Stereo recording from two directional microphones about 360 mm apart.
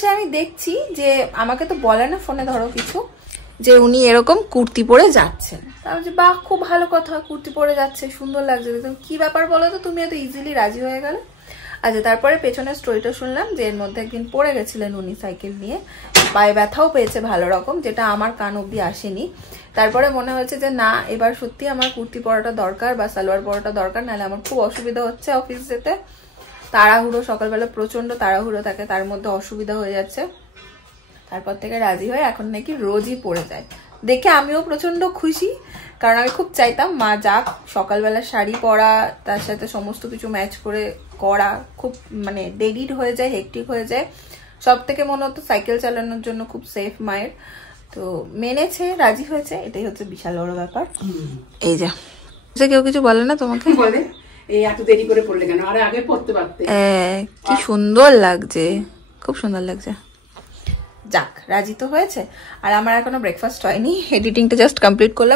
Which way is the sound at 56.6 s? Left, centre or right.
Centre.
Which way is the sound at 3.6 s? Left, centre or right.
Right.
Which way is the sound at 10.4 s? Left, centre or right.
Centre.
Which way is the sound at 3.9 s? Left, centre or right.
Centre.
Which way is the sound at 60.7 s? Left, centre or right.
Right.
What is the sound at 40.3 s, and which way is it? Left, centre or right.
Speech, centre.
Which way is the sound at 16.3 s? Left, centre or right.
Centre.